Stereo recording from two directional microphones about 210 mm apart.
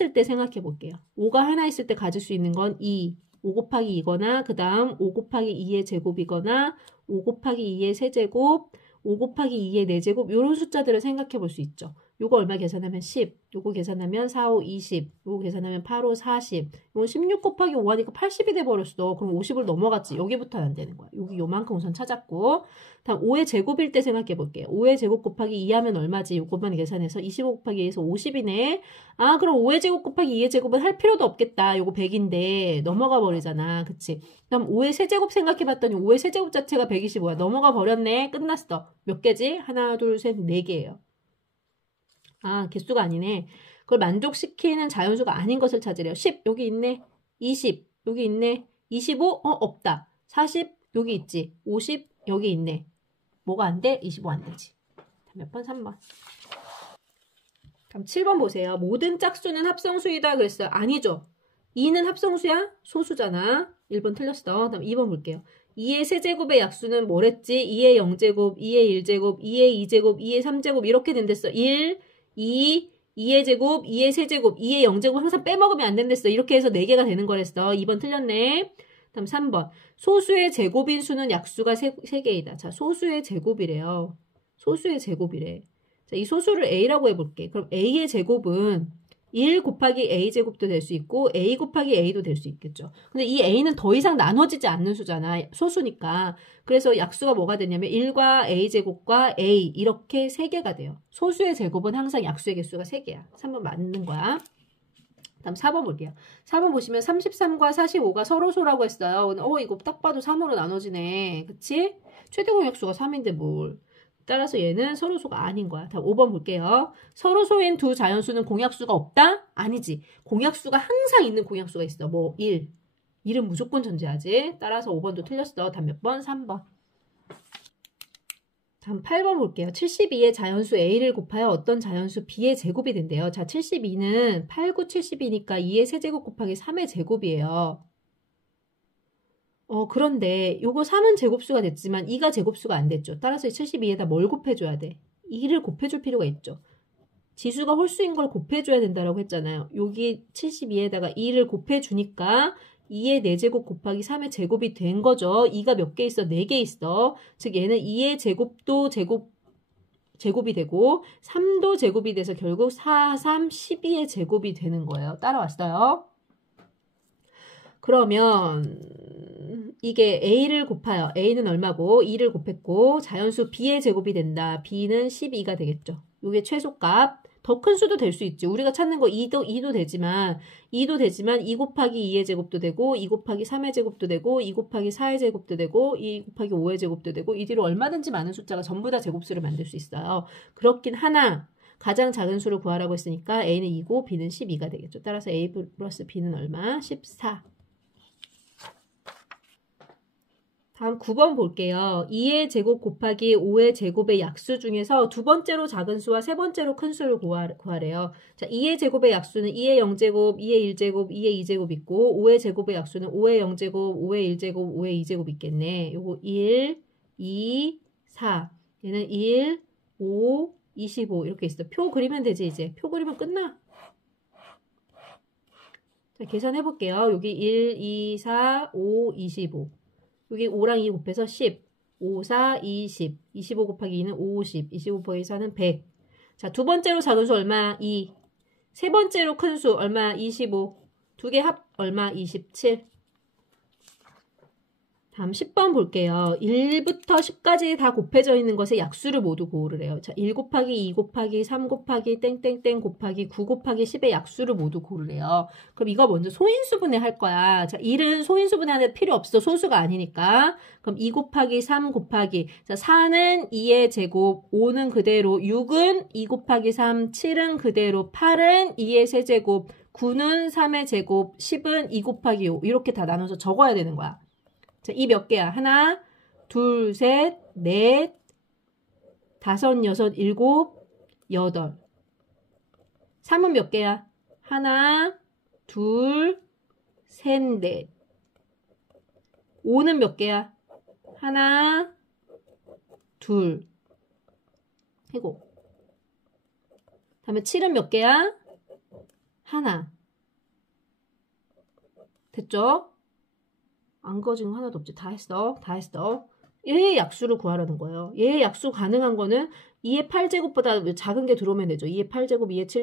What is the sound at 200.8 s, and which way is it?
A woman's voice, 35° right (ahead or behind).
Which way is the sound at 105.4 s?
40° right (ahead or behind).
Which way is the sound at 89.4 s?
35° right (ahead or behind).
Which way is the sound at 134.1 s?
40° right (ahead or behind).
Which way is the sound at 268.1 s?
40° right (ahead or behind).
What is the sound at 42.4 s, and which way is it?
Speech, 40° right (ahead or behind).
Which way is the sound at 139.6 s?
35° right (ahead or behind).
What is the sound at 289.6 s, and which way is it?
Speech, 35° right (ahead or behind).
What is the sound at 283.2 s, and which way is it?
Speech, 35° right (ahead or behind).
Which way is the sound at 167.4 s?
40° right (ahead or behind).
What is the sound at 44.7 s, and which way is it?
A woman's voice, 40° right (ahead or behind).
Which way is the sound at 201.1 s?
40° right (ahead or behind).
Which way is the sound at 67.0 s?
40° right (ahead or behind).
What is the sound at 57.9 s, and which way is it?
Speech, 40° right (ahead or behind).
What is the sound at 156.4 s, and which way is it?
Speech, 30° right (ahead or behind).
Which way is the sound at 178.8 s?
35° right (ahead or behind).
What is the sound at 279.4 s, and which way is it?
Speech, 35° right (ahead or behind).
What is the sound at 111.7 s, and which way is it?
Speech, 40° right (ahead or behind).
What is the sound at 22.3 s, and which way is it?
Speech, 30° right (ahead or behind).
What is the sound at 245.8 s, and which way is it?
Speech, 40° right (ahead or behind).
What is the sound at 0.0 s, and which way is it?
A woman's voice, 40° right (ahead or behind).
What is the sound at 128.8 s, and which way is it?
Speech, 40° right (ahead or behind).